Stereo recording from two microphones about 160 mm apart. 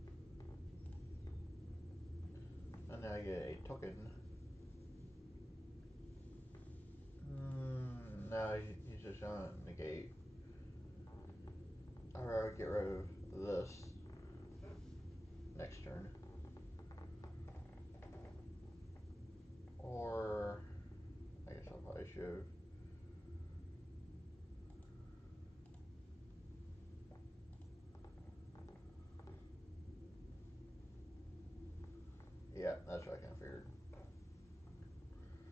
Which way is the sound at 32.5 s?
15° left (ahead or behind).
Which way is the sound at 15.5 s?
15° left (ahead or behind).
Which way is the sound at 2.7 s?
20° left (ahead or behind).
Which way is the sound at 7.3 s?
10° left (ahead or behind).